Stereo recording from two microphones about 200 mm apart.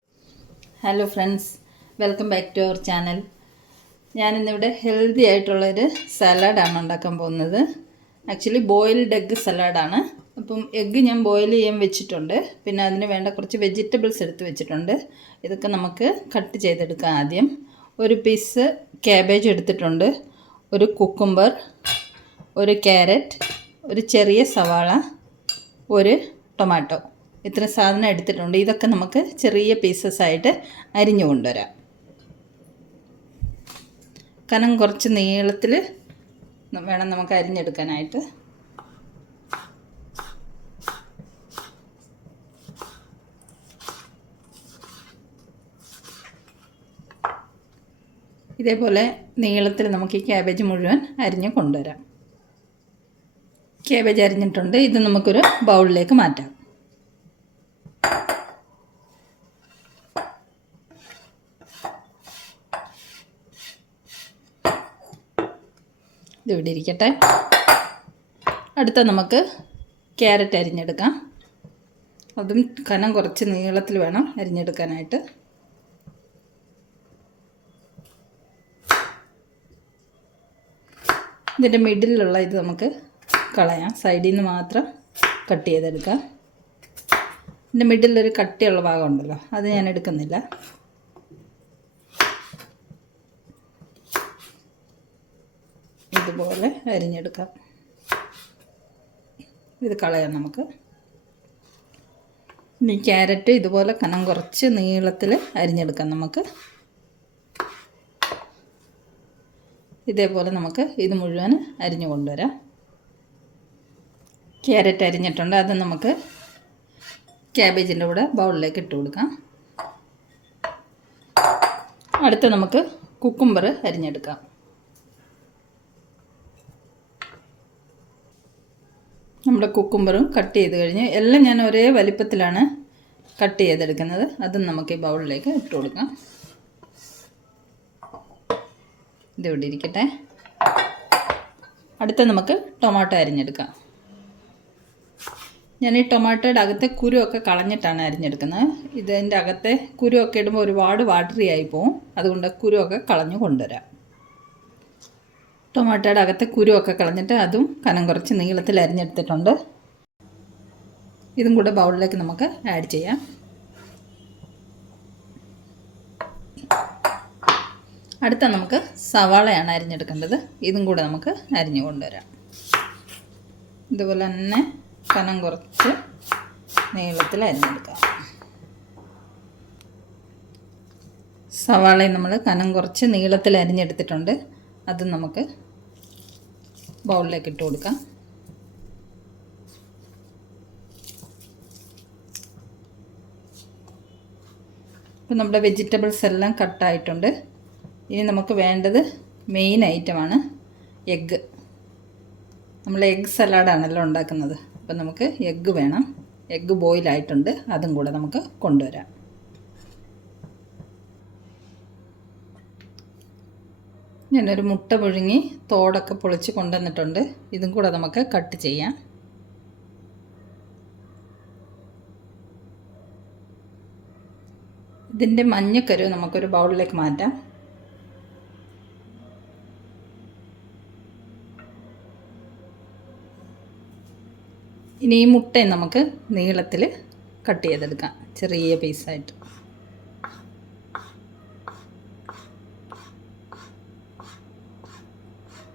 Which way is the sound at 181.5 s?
45° right (ahead or behind).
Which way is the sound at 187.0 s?
50° right (ahead or behind).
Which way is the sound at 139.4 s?
45° right (ahead or behind).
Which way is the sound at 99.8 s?
50° right (ahead or behind).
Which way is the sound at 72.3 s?
50° right (ahead or behind).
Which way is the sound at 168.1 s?
45° right (ahead or behind).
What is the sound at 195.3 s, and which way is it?
A woman's voice, 45° right (ahead or behind).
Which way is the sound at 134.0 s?
50° right (ahead or behind).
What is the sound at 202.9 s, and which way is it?
A woman's voice, 50° right (ahead or behind).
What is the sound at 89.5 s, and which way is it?
Speech, 55° right (ahead or behind).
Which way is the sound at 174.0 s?
50° right (ahead or behind).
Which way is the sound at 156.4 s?
45° right (ahead or behind).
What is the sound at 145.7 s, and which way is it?
Speech, 50° right (ahead or behind).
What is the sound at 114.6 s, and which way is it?
A woman's voice, 40° right (ahead or behind).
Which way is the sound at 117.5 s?
50° right (ahead or behind).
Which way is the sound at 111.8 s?
40° right (ahead or behind).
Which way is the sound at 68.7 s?
40° right (ahead or behind).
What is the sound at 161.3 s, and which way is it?
A woman's voice, 50° right (ahead or behind).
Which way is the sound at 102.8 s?
50° right (ahead or behind).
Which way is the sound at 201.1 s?
50° right (ahead or behind).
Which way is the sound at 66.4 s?
40° right (ahead or behind).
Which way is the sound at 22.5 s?
35° right (ahead or behind).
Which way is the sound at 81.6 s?
50° right (ahead or behind).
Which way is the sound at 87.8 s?
50° right (ahead or behind).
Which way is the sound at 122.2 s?
35° right (ahead or behind).